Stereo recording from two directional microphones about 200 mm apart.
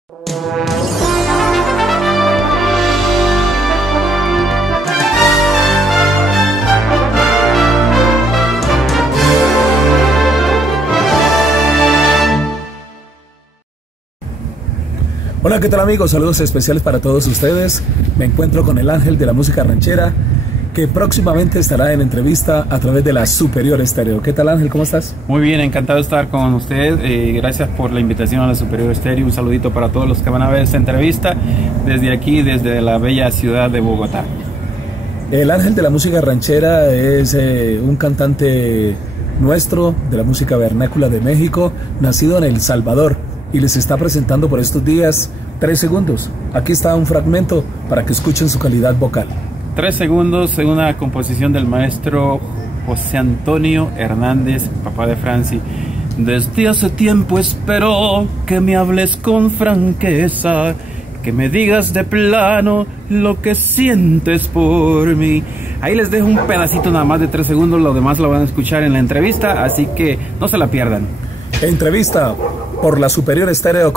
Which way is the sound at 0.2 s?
Centre (ahead or behind).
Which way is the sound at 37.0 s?
15° left (ahead or behind).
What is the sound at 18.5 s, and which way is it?
Speech, 15° left (ahead or behind).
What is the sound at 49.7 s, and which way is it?
Speech, 5° right (ahead or behind).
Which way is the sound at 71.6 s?
15° left (ahead or behind).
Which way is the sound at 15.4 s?
15° left (ahead or behind).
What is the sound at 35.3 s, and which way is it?
Speech, 15° left (ahead or behind).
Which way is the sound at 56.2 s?
5° right (ahead or behind).